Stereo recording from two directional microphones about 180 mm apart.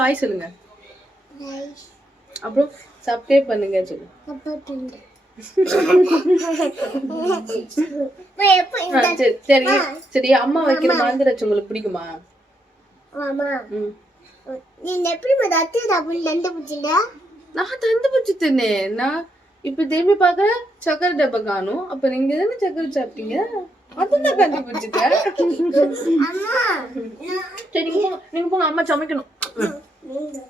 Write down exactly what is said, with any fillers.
Hi சொல்லுங்க. அப்புறம் subscribe பண்ணுங்க சொல்லு. சரி சரி அம்மா வைக்கிற மாந்திரச்சு உங்களுக்கு பிடிக்குமா? நான் தந்து பூச்சி தின்னேன். நான் இப்ப திரும்பி பாக்க சக்கரை டப்பா காணும். அப்ப நீங்க தானே சக்கரை சாப்பிட்டீங்க. அதுதான் கண்டுபிடிச்சிட்டேன். சரி நீங்க போங்க, அம்மா சமைக்கணும்.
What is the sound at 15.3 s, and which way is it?
A woman's voice, 10° left (ahead or behind).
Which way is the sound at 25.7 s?
20° left (ahead or behind).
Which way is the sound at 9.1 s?
5° right (ahead or behind).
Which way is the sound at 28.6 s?
5° right (ahead or behind).